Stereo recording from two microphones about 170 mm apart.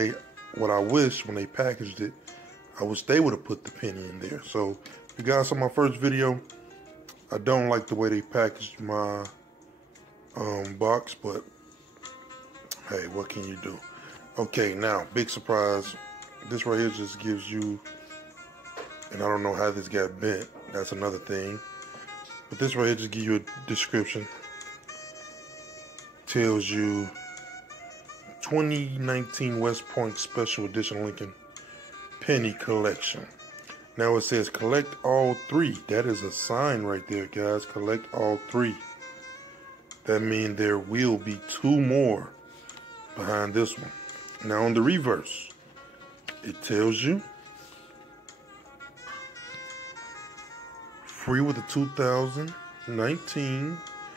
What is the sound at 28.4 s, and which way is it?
Speech, 5° right (ahead or behind).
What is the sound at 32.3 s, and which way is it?
Speech, 10° right (ahead or behind).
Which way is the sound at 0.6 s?
15° right (ahead or behind).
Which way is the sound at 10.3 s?
10° right (ahead or behind).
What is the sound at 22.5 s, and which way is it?
Speech, 10° right (ahead or behind).